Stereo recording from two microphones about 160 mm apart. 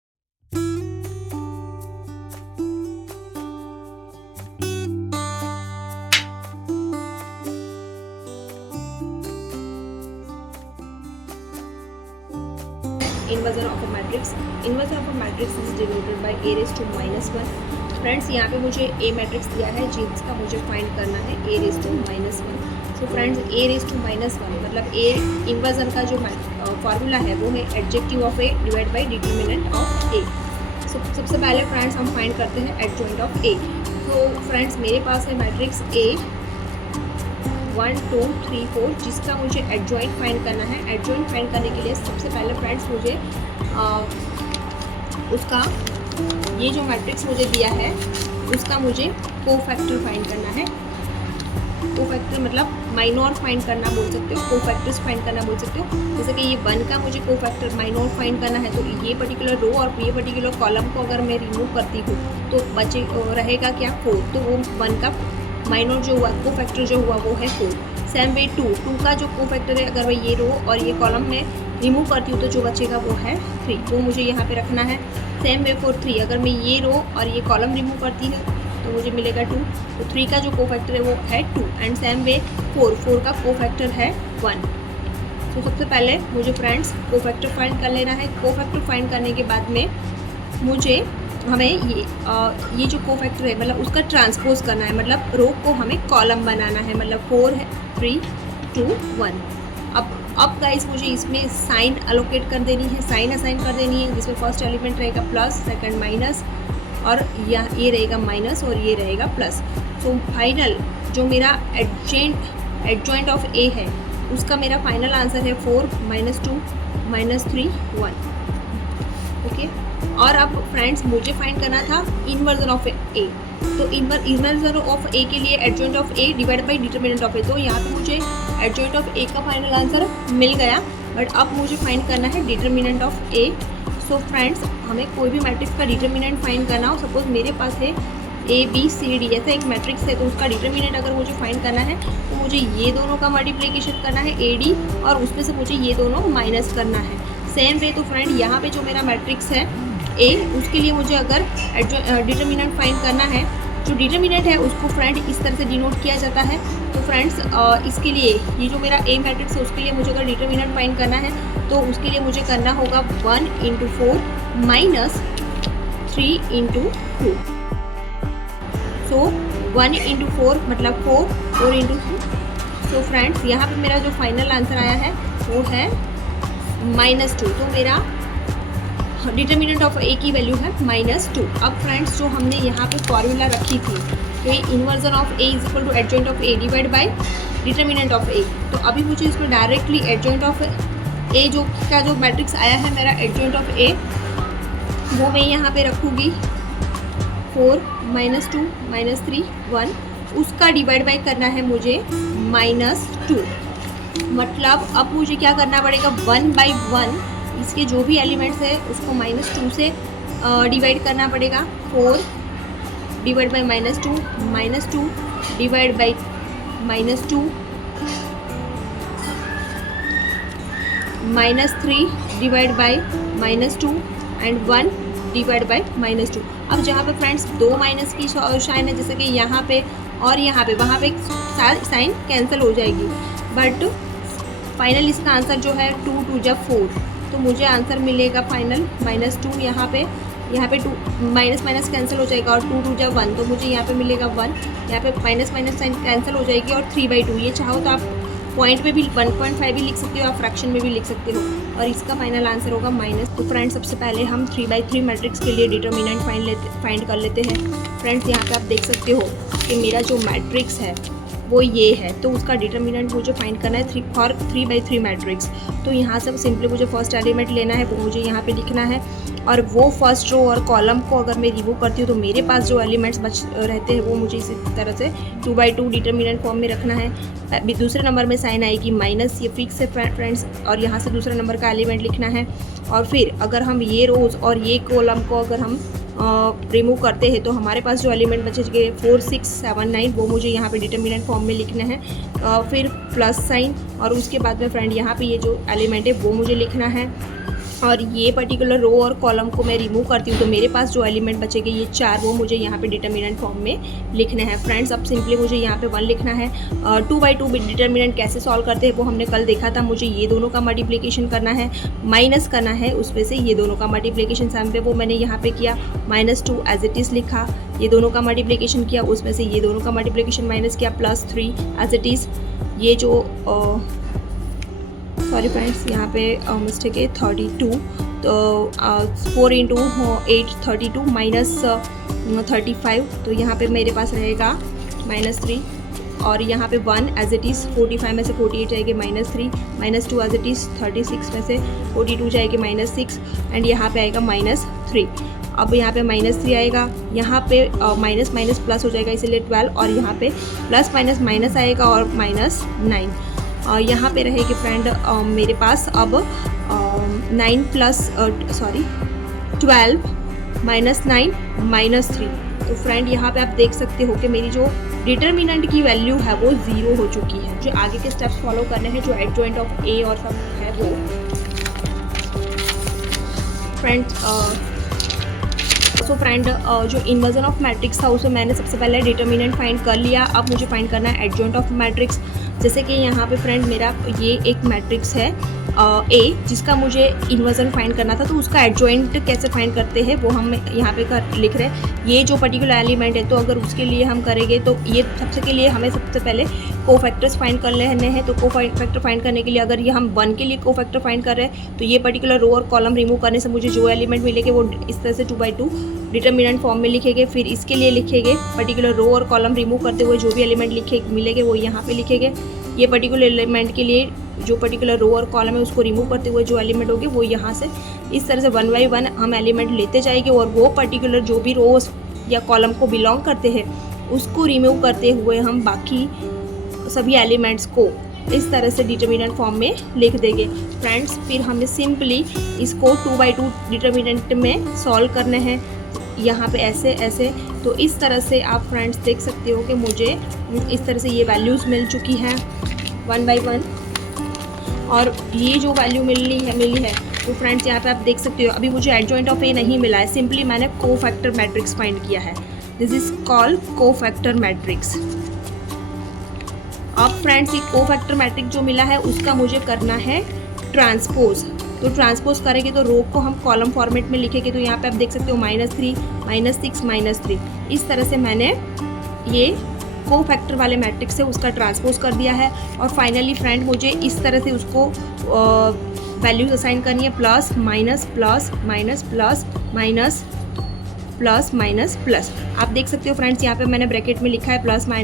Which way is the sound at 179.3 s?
45° right (ahead or behind).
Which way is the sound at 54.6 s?
45° right (ahead or behind).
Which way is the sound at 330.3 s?
45° right (ahead or behind).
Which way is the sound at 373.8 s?
50° right (ahead or behind).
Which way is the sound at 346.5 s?
50° right (ahead or behind).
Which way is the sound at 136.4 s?
50° right (ahead or behind).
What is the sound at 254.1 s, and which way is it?
Speech, 45° right (ahead or behind).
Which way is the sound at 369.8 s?
45° right (ahead or behind).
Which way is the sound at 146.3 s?
55° right (ahead or behind).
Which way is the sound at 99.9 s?
50° right (ahead or behind).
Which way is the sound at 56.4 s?
50° right (ahead or behind).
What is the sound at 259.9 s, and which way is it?
Speech, 45° right (ahead or behind).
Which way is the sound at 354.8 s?
45° right (ahead or behind).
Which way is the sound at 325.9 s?
50° right (ahead or behind).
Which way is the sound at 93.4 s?
50° right (ahead or behind).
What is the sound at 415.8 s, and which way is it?
A woman's voice, 50° right (ahead or behind).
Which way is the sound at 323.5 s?
50° right (ahead or behind).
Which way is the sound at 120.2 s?
45° right (ahead or behind).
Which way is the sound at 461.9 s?
50° right (ahead or behind).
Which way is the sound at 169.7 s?
50° right (ahead or behind).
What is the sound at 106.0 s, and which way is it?
A woman's voice, 50° right (ahead or behind).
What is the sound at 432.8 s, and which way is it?
Speech, centre (ahead or behind).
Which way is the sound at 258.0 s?
45° right (ahead or behind).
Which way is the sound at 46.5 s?
40° right (ahead or behind).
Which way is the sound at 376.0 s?
45° right (ahead or behind).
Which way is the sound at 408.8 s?
50° right (ahead or behind).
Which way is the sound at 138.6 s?
50° right (ahead or behind).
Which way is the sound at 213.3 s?
50° right (ahead or behind).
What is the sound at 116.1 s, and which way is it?
Speech, 50° right (ahead or behind).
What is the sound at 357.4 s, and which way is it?
A woman's voice, 50° right (ahead or behind).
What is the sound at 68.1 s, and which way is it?
A woman's voice, 55° right (ahead or behind).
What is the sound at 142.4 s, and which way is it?
A woman's voice, 55° right (ahead or behind).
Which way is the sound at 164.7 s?
50° right (ahead or behind).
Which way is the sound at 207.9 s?
50° right (ahead or behind).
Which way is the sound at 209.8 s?
50° right (ahead or behind).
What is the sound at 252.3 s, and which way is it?
A woman's voice, 50° right (ahead or behind).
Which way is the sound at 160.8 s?
50° right (ahead or behind).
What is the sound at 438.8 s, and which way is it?
A woman's voice, 45° right (ahead or behind).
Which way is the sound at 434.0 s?
45° right (ahead or behind).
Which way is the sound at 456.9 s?
50° right (ahead or behind).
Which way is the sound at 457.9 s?
45° right (ahead or behind).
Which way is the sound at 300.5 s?
50° right (ahead or behind).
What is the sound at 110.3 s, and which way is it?
A woman's voice, 50° right (ahead or behind).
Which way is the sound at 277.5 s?
50° right (ahead or behind).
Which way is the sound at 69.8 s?
55° right (ahead or behind).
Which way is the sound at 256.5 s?
45° right (ahead or behind).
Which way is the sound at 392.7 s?
55° right (ahead or behind).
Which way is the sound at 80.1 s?
50° right (ahead or behind).